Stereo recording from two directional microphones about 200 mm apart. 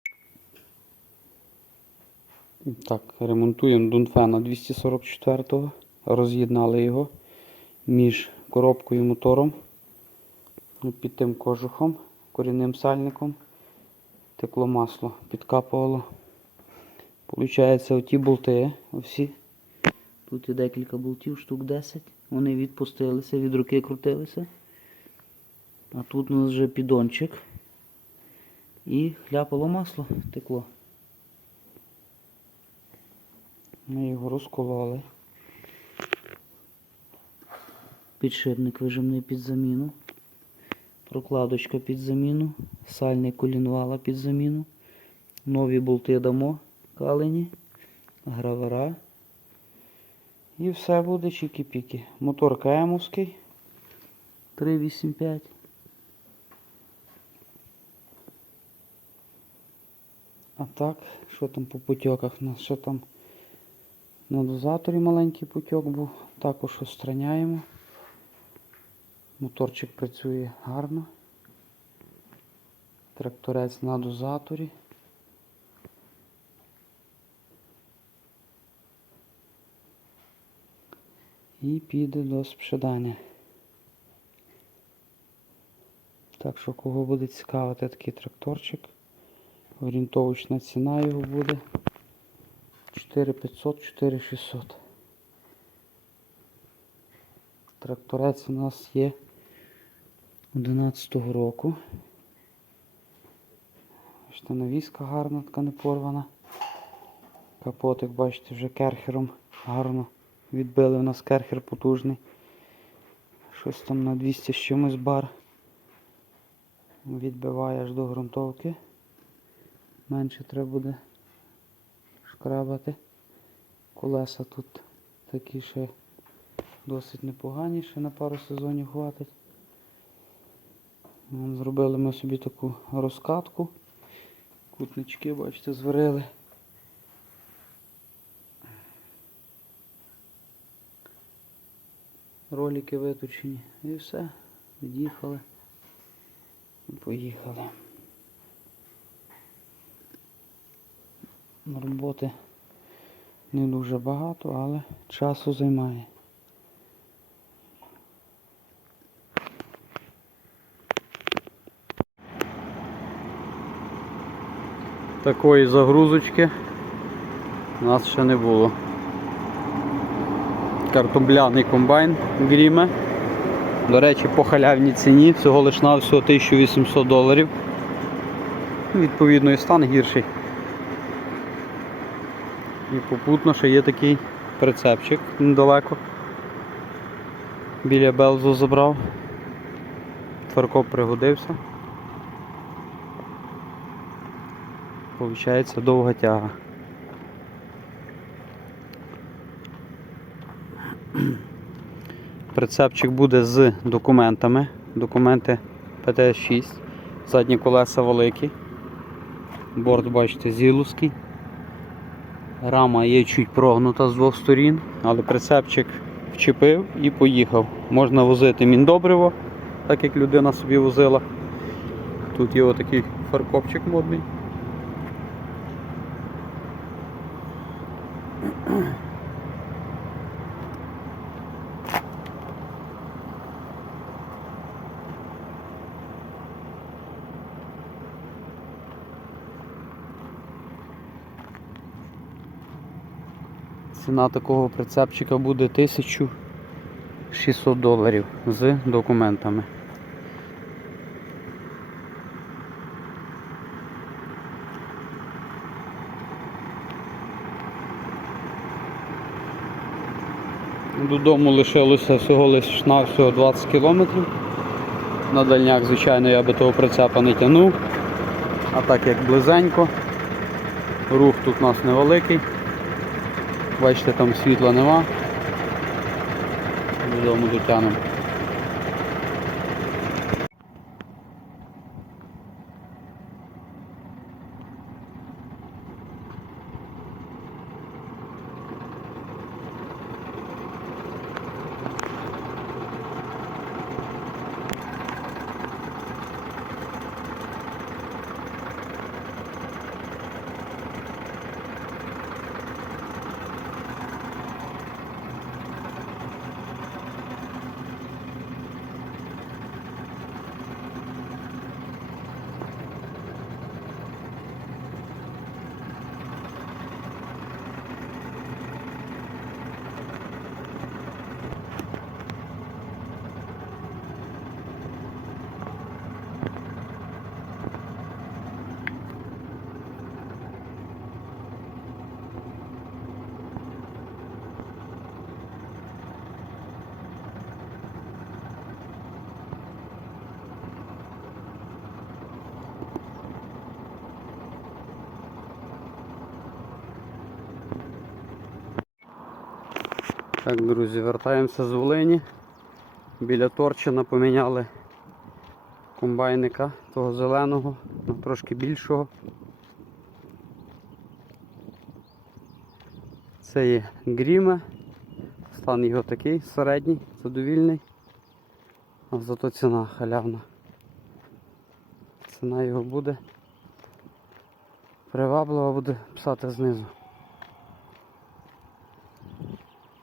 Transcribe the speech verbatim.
Так, ремонтуємо Дунфена двісті сорок чотири. Роз'єднали його між коробкою і мотором. Під тим кожухом, корінним сальником текло масло, підкапувало. Получається, оті болти, всі. Тут є декілька болтів, штук десять. Вони відпустилися, від руки крутилися. А тут у нас вже піддончик. І хляпало масло, текло. Ми його розкололи. Підшипник вижимний під заміну. Прокладочка під заміну. Сальник колінвала під заміну. Нові болти дамо калені. Гравера. І все буде чікі-піки. Мотор КМовський. три вісім п'ять. А так, що там по потьоках у нас? Що там на дозаторі маленький потьок був. Також устраняємо. Моторчик працює гарно. Тракторець на дозаторі. І піде до спшидання. Так що, кого буде цікавити такий тракторчик, орієнтовочна ціна його буде чотири п'ятсот - чотири шістсот. Тракторець у нас є одинадцятого року. Бачите, навіска гарна, така не порвана. Капотик, бачите, вже керхером гарно відбили. У нас керхер потужний. Щось там на двісті з чимось бар. Відбиває аж до ґрунтовки. Менше треба буде шкрабати. Колеса тут такі ще досить непогані, ще на пару сезонів хватить. Зробили ми собі таку розкатку. Кутнички, бачите, зварили. Ролики виточені. І все. Від'їхали. І поїхали. Роботи не дуже багато, але часу займає. Такої загрузочки у нас ще не було. Картопляний комбайн Гріме. До речі, по халявній ціні, всього лиш на всього тисяча вісімсот доларів. Відповідно, і стан гірший. І попутно ще є такий прицепчик недалеко. Біля Белзу забрав. Фаркоп пригодився. Получається довга тяга. Прицепчик буде з документами. Документи пі те ес шість. Задні колеса великі. Борт, бачите, зіловський. Рама є чуть прогнута з двох сторін, але прицепчик вчепив і поїхав. Можна возити міндобриво, так як людина собі возила. Тут є отакий фаркопчик модний. Ціна такого прицепчика буде тисяча шістсот доларів з документами. Додому лишилося всього лише на всього двадцять кілометрів. На дальняк, звичайно, я би того прицепа не тягнув. А так як близенько, рух тут у нас невеликий. Бачите, там світла нема. Додому дотягнемо. Так, друзі, вертаємося з Волині. Біля Торчина поміняли комбайника того зеленого на трошки більшого. Це є Гріме. Стан його такий середній, задовільний. А зато ціна халявна. Ціна його буде приваблива, буде писати знизу.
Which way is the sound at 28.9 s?
35° left (ahead or behind).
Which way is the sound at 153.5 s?
30° left (ahead or behind).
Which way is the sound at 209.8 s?
35° left (ahead or behind).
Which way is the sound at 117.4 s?
30° left (ahead or behind).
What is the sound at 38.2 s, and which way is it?
Speech, 25° left (ahead or behind).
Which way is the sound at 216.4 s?
25° left (ahead or behind).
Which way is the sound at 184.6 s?
30° left (ahead or behind).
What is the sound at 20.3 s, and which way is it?
Speech, 30° left (ahead or behind).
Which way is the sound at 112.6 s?
35° left (ahead or behind).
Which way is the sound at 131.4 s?
30° left (ahead or behind).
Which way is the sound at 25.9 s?
35° left (ahead or behind).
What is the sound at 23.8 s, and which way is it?
Speech, 40° left (ahead or behind).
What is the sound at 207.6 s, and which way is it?
Speech, 10° left (ahead or behind).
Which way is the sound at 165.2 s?
10° left (ahead or behind).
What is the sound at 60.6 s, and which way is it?
Speech, 35° left (ahead or behind).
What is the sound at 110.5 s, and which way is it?
Speech, 40° left (ahead or behind).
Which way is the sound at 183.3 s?
10° left (ahead or behind).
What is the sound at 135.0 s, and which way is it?
Speech, 30° left (ahead or behind).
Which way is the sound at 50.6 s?
35° left (ahead or behind).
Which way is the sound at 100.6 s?
55° left (ahead or behind).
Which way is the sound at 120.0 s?
20° left (ahead or behind).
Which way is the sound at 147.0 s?
30° left (ahead or behind).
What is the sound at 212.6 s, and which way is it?
Speech, 30° left (ahead or behind).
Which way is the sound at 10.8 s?
25° left (ahead or behind).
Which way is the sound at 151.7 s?
35° left (ahead or behind).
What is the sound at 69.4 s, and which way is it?
Speech, 25° left (ahead or behind).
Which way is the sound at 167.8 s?
15° left (ahead or behind).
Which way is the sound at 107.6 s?
30° left (ahead or behind).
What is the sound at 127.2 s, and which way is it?
Speech, 25° left (ahead or behind).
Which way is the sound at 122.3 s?
20° left (ahead or behind).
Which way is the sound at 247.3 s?
10° left (ahead or behind).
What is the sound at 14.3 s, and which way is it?
Speech, 25° left (ahead or behind).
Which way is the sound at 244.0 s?
15° left (ahead or behind).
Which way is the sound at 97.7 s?
15° left (ahead or behind).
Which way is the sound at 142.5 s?
20° left (ahead or behind).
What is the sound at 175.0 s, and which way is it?
Speech, 15° left (ahead or behind).